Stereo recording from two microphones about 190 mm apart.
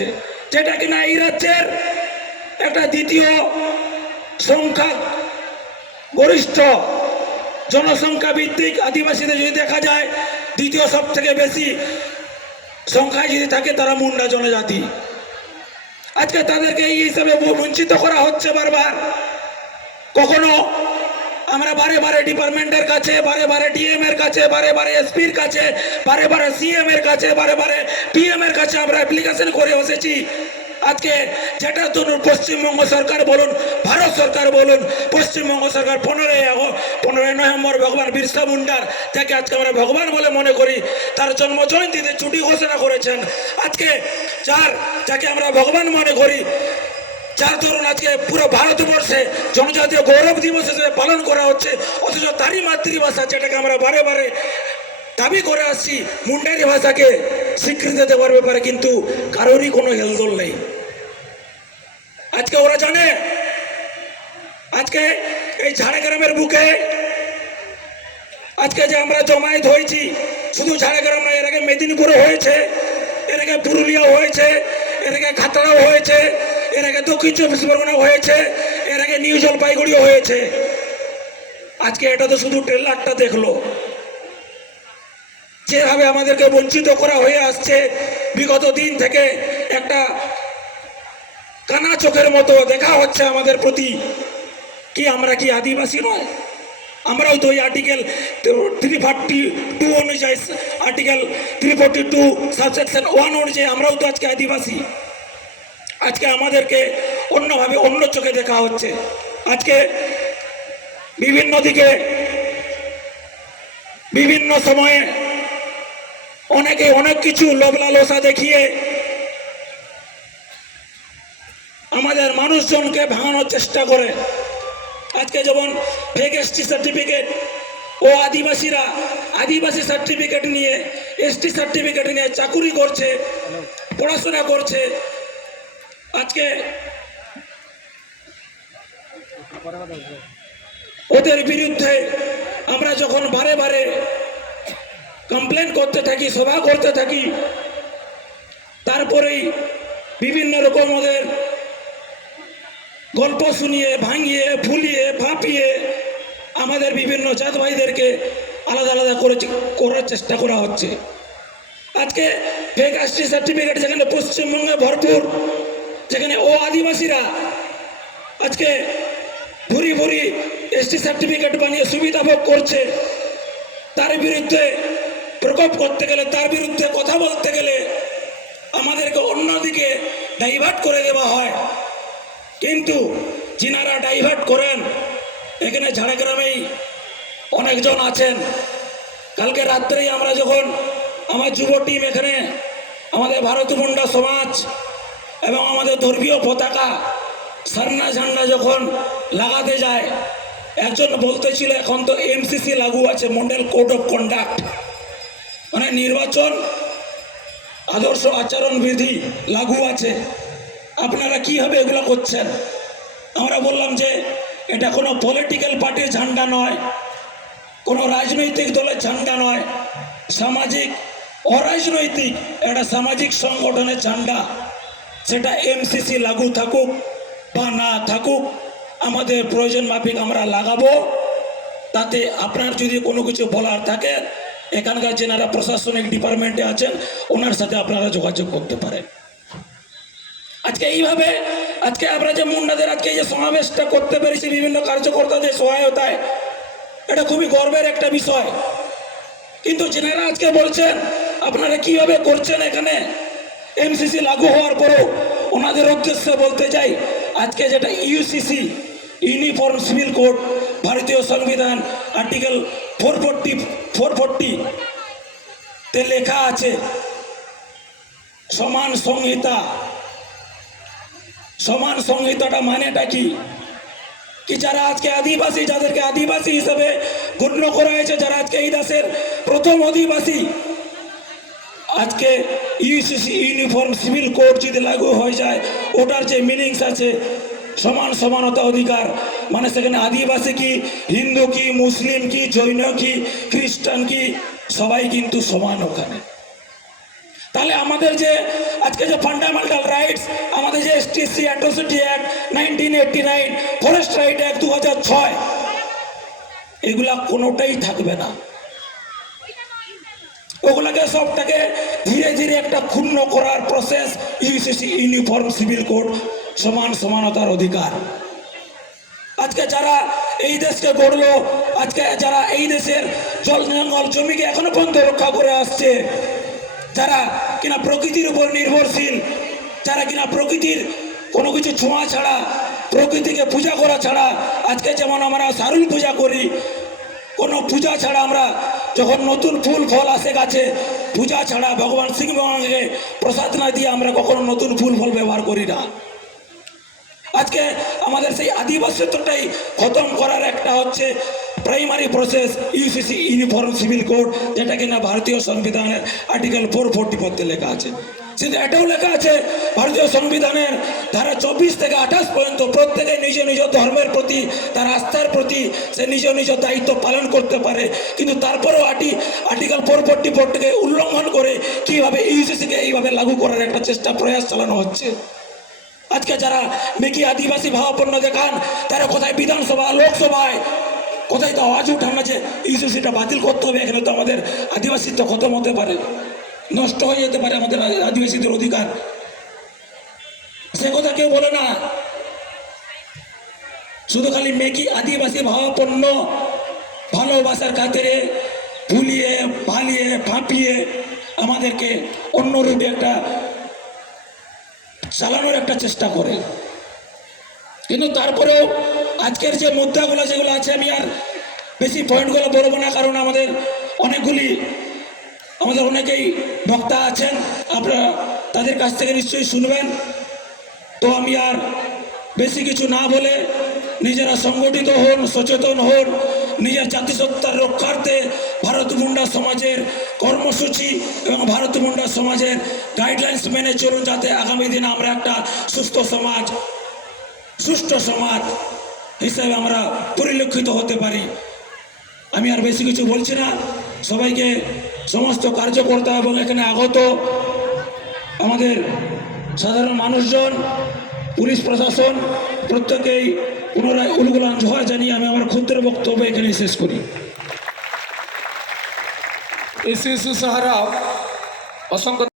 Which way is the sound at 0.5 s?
60° left (ahead or behind).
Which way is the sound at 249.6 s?
60° left (ahead or behind).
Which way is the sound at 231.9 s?
60° left (ahead or behind).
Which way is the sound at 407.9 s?
60° left (ahead or behind).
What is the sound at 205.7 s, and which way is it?
A man's voice, 60° left (ahead or behind).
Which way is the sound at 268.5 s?
60° left (ahead or behind).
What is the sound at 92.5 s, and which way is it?
A man's voice, 55° left (ahead or behind).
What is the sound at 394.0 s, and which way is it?
Speech, 60° left (ahead or behind).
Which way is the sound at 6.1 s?
60° left (ahead or behind).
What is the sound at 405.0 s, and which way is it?
Speech, 60° left (ahead or behind).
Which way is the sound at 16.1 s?
65° left (ahead or behind).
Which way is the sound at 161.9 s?
60° left (ahead or behind).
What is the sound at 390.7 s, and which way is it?
A man's voice, 60° left (ahead or behind).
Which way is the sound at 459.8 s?
15° right (ahead or behind).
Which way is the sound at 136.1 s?
60° left (ahead or behind).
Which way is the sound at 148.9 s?
60° left (ahead or behind).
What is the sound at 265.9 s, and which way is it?
A man's voice, 60° left (ahead or behind).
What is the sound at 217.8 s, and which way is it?
A man's voice, 65° left (ahead or behind).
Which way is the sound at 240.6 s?
60° left (ahead or behind).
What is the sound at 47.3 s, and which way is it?
Speech, 60° left (ahead or behind).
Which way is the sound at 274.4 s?
60° left (ahead or behind).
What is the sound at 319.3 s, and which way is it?
Speech, 60° left (ahead or behind).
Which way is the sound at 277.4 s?
60° left (ahead or behind).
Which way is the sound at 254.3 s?
60° left (ahead or behind).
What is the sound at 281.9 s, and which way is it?
A man's voice, 60° left (ahead or behind).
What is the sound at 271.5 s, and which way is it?
A man's voice, 60° left (ahead or behind).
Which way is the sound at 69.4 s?
60° left (ahead or behind).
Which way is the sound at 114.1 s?
60° left (ahead or behind).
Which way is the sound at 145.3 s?
60° left (ahead or behind).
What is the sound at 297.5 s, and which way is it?
A man's voice, 60° left (ahead or behind).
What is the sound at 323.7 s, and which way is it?
A man's voice, 60° left (ahead or behind).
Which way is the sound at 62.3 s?
60° left (ahead or behind).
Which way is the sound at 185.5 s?
60° left (ahead or behind).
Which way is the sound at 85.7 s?
60° left (ahead or behind).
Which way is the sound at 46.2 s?
60° left (ahead or behind).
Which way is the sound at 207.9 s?
60° left (ahead or behind).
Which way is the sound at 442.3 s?
60° left (ahead or behind).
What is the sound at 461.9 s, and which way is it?
A man's voice, 25° right (ahead or behind).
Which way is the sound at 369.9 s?
60° left (ahead or behind).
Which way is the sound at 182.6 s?
60° left (ahead or behind).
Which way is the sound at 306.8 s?
60° left (ahead or behind).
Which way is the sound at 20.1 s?
65° left (ahead or behind).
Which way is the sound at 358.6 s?
60° left (ahead or behind).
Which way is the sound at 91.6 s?
55° left (ahead or behind).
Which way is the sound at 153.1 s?
60° left (ahead or behind).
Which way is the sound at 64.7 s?
60° left (ahead or behind).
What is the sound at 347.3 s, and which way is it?
Speech, 60° left (ahead or behind).